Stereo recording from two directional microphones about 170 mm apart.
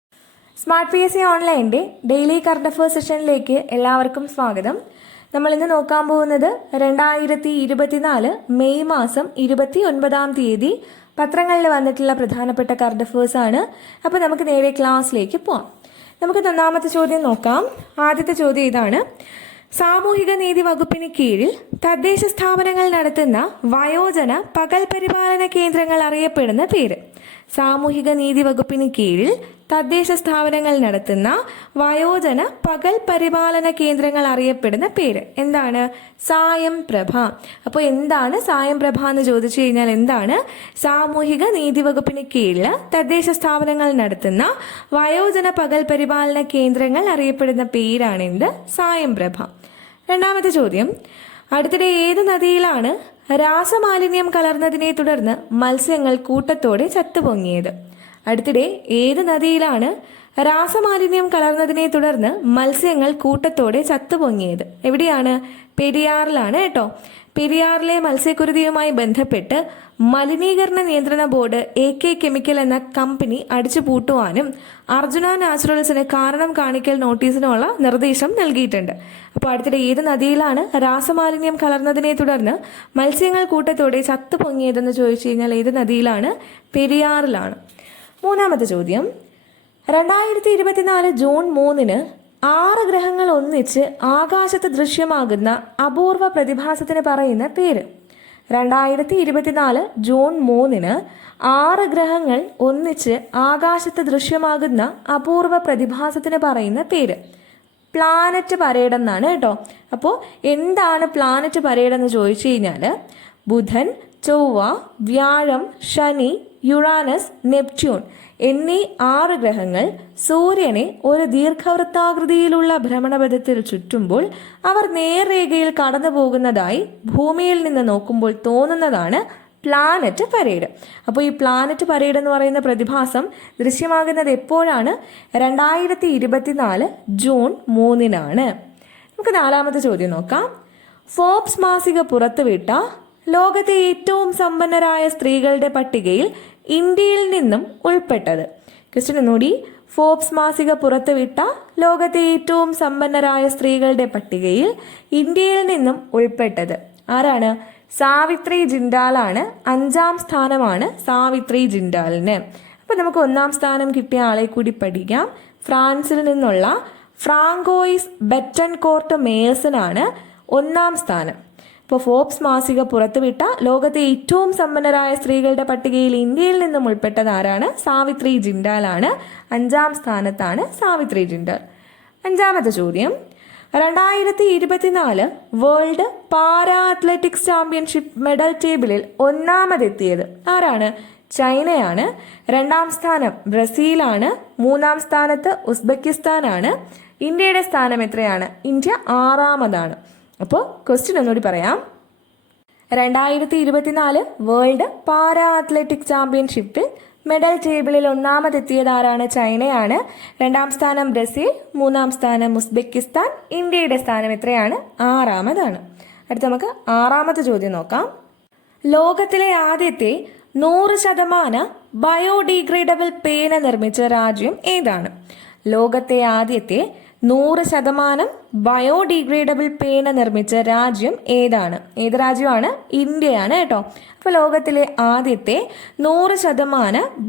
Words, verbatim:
Smart P S C ഓൺലൈൻ്റെ daily current affairs സെഷനിലേക്ക് എല്ലാവർക്കും സ്വാഗതം. നമ്മളിന്ന് നോക്കാൻ പോകുന്നത് രണ്ടായിരത്തി ഇരുപത്തിനാല് മെയ് മാസം ഇരുപത്തി ഒൻപതാം തീയതി പത്രങ്ങളിൽ വന്നിട്ടുള്ള പ്രധാനപ്പെട്ട കറണ്ട് അഫയേഴ്സ് ആണ്. അപ്പോൾ നമുക്ക് നേരെ ക്ലാസ്സിലേക്ക് പോവാം. നമുക്ക് ഒന്നാമത്തെ ചോദ്യം നോക്കാം. ആദ്യത്തെ ചോദ്യം ഇതാണ്: സാമൂഹിക നീതി വകുപ്പിന് കീഴിൽ തദ്ദേശ സ്ഥാപനങ്ങൾ നടത്തുന്ന വയോജന പകൽ പരിപാലന കേന്ദ്രങ്ങൾ അറിയപ്പെടുന്ന പേര്. സാമൂഹിക നീതി വകുപ്പിന് കീഴിൽ തദ്ദേശ സ്ഥാപനങ്ങൾ നടത്തുന്ന വയോജന പകൽ പരിപാലന കേന്ദ്രങ്ങൾ അറിയപ്പെടുന്ന പേര് എന്താണ്? സായം പ്രഭ. അപ്പോൾ എന്താണ് സായം പ്രഭ എന്ന് ചോദിച്ചു കഴിഞ്ഞാൽ എന്താണ്? സാമൂഹിക നീതി വകുപ്പിന് കീഴിൽ തദ്ദേശ സ്ഥാപനങ്ങൾ നടത്തുന്ന വയോജന പകൽ പരിപാലന കേന്ദ്രങ്ങൾ അറിയപ്പെടുന്ന പേരാണ് എന്ത്? സായം പ്രഭ. രണ്ടാമത്തെ ചോദ്യം: അടുത്തിടെ ഏത് നദിയിലാണ് രാസമാലിന്യം കലർന്നതിനെ തുടർന്ന് മത്സ്യങ്ങൾ കൂട്ടത്തോടെ ചത്തുപൊങ്ങിയത്? അടുത്തിടെ ഏത് നദിയിലാണ് രാസമാലിന്യം കലർന്നതിനെ തുടർന്ന് മത്സ്യങ്ങൾ കൂട്ടത്തോടെ ചത്തുപൊങ്ങിയത്? എവിടെയാണ്? പെരിയാറിലാണ് കേട്ടോ. പെരിയാറിലെ മത്സ്യക്കുരുതിയുമായി ബന്ധപ്പെട്ട് മലിനീകരണ നിയന്ത്രണ ബോർഡ് എ കെ കെമിക്കൽ എന്ന കമ്പനി അടിച്ചുപൂട്ടുവാനും അർജുന നാച്ചുറൽസിന് കാരണം കാണിക്കൽ നോട്ടീസിനുള്ള നിർദ്ദേശം നൽകിയിട്ടുണ്ട്. അപ്പോൾ അടുത്തിടെ ഏത് നദിയിലാണ് രാസമാലിന്യം കലർന്നതിനെ തുടർന്ന് മത്സ്യങ്ങൾ കൂട്ടത്തോടെ ചത്തുപൊങ്ങിയതെന്ന് ചോദിച്ചു കഴിഞ്ഞാൽ ഏത് നദിയിലാണ്? പെരിയാറിലാണ്. മൂന്നാമത്തെ ചോദ്യം: രണ്ടായിരത്തി ഇരുപത്തിനാല് ജൂൺ മൂന്നിന് ആറ് ഗ്രഹങ്ങൾ ഒന്നിച്ച് ആകാശത്ത് ദൃശ്യമാകുന്ന അപൂർവ പ്രതിഭാസത്തിന് പറയുന്ന പേര്. രണ്ടായിരത്തി ഇരുപത്തിനാല് ജൂൺ മൂന്നിന് ആറ് ഗ്രഹങ്ങൾ ഒന്നിച്ച് ആകാശത്ത് ദൃശ്യമാകുന്ന അപൂർവ പ്രതിഭാസത്തിന് പറയുന്ന പേര് പ്ലാനറ്റ് പരേഡ് എന്നാണ് കേട്ടോ. അപ്പോൾ എന്താണ് പ്ലാനറ്റ് പരേഡ് എന്ന് ചോദിച്ചു കഴിഞ്ഞാൽ ബുധൻ, ചൊവ്വ, വ്യാഴം, ശനി, യുറാനസ്, നെപ്റ്റ്യൂൺ എന്നീ ആറ് ഗ്രഹങ്ങൾ സൂര്യനെ ഒരു ദീർഘവൃത്താകൃതിയിലുള്ള ഭ്രമണപഥത്തിൽ ചുറ്റുമ്പോൾ അവർ നേർരേഖയിൽ കടന്നു പോകുന്നതായി ഭൂമിയിൽ നിന്ന് നോക്കുമ്പോൾ തോന്നുന്നതാണ് പ്ലാനറ്റ് പരേഡ്. അപ്പോൾ ഈ പ്ലാനറ്റ് പരേഡ് എന്ന് പറയുന്ന പ്രതിഭാസം ദൃശ്യമാകുന്നത് എപ്പോഴാണ്? രണ്ടായിരത്തി ഇരുപത്തിനാല് ജൂൺ മൂന്നിനാണ്. നമുക്ക് നാലാമത്തെ ചോദ്യം നോക്കാം. ഫോബ്സ് മാസിക പുറത്തുവിട്ട ലോകത്തെ ഏറ്റവും സമ്പന്നരായ സ്ത്രീകളുടെ പട്ടികയിൽ ഇന്ത്യയിൽ നിന്നും ഉൾപ്പെട്ടത്. ക്വസ്റ്റ്യൻ ഒന്നുകൂടി: ഫോബ്സ് മാസിക പുറത്തുവിട്ട ലോകത്തെ ഏറ്റവും സമ്പന്നരായ സ്ത്രീകളുടെ പട്ടികയിൽ ഇന്ത്യയിൽ നിന്നും ഉൾപ്പെട്ടത് ആരാണ്? സാവിത്രി ജിൻഡാലാണ്. അഞ്ചാം സ്ഥാനമാണ് സാവിത്രി ജിൻഡാലിന്. അപ്പൊ നമുക്ക് ഒന്നാം സ്ഥാനം കിട്ടിയ ആളെ കൂടി പഠിക്കാം. ഫ്രാൻസിൽ നിന്നുള്ള ഫ്രാങ്കോയിസ് ബെറ്റൻകോർട്ട് മേഴ്സനാണ് ഒന്നാം സ്ഥാനം. ഇപ്പോൾ ഫോബ്സ് മാസിക പുറത്തുവിട്ട ലോകത്തെ ഏറ്റവും സമ്പന്നരായ സ്ത്രീകളുടെ പട്ടികയിൽ ഇന്ത്യയിൽ നിന്നും ഉൾപ്പെട്ടത് ആരാണ്? സാവിത്രി ജിൻഡാലാണ്. അഞ്ചാം സ്ഥാനത്താണ് സാവിത്രി ജിൻഡാൽ. അഞ്ചാമത്തെ ചോദ്യം: രണ്ടായിരത്തി ഇരുപത്തിനാല് world para athletics championship medal ടേബിളിൽ ഒന്നാമതെത്തിയത് ആരാണ്? ചൈനയാണ്. രണ്ടാം സ്ഥാനം ബ്രസീലാണ്. മൂന്നാം സ്ഥാനത്ത് ഉസ്ബെക്കിസ്ഥാനാണ്. ഇന്ത്യയുടെ സ്ഥാനം എത്രയാണ്? ഇന്ത്യ ആറാമതാണ്. അപ്പോൾ ക്വസ്റ്റ്യൻ ഒന്നുകൂടി പറയാം. രണ്ടായിരത്തി ഇരുപത്തിനാല് വേൾഡ് പാരാ അത്ലറ്റിക് ചാമ്പ്യൻഷിപ്പിൽ മെഡൽ ടേബിളിൽ ഒന്നാമതെത്തിയത് ആരാണ്? ചൈനയാണ്. രണ്ടാം സ്ഥാനം ബ്രസീൽ, മൂന്നാം സ്ഥാനം ഉസ്ബെക്കിസ്ഥാൻ, ഇന്ത്യയുടെ സ്ഥാനം എത്രയാണ്? ആറാമതാണ്. അടുത്ത നമുക്ക് ആറാമത്തെ ചോദ്യം നോക്കാം. ലോകത്തിലെ ആദ്യത്തെ നൂറ് ശതമാനം ബയോഡിഗ്രേഡബിൾ പേന നിർമ്മിച്ച രാജ്യം ഏതാണ്? ലോകത്തെ ആദ്യത്തെ നൂറ് ശതമാനം ബയോഡിഗ്രേഡബിൾ പേന നിർമ്മിച്ച രാജ്യം ഏതാണ്? ഏത് രാജ്യമാണ്? ഇന്ത്യയാണ് കേട്ടോ. അപ്പോൾ ലോകത്തിലെ ആദ്യത്തെ നൂറ് ശതമാനം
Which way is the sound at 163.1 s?
20° left (ahead or behind).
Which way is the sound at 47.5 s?
40° left (ahead or behind).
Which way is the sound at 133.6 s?
15° left (ahead or behind).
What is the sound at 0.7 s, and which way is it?
A woman's voice, 20° left (ahead or behind).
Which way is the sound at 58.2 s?
20° left (ahead or behind).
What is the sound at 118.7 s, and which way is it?
A woman's voice, 30° left (ahead or behind).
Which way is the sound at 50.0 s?
20° left (ahead or behind).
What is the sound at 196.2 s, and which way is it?
Speech, 40° left (ahead or behind).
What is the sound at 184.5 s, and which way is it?
Speech, 35° left (ahead or behind).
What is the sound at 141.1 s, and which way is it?
A woman's voice, 25° left (ahead or behind).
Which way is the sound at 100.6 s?
25° left (ahead or behind).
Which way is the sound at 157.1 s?
30° left (ahead or behind).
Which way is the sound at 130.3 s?
35° left (ahead or behind).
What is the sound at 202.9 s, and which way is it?
A woman's voice, 25° left (ahead or behind).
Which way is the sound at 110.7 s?
20° left (ahead or behind).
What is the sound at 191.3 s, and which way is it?
A woman's voice, 15° left (ahead or behind).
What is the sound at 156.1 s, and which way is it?
Speech, 15° left (ahead or behind).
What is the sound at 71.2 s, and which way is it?
A woman's voice, 45° left (ahead or behind).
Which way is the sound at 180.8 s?
35° left (ahead or behind).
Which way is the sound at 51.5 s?
30° left (ahead or behind).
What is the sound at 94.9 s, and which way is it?
A woman's voice, 30° left (ahead or behind).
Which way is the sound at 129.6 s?
15° left (ahead or behind).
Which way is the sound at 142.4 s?
30° left (ahead or behind).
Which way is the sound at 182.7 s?
35° left (ahead or behind).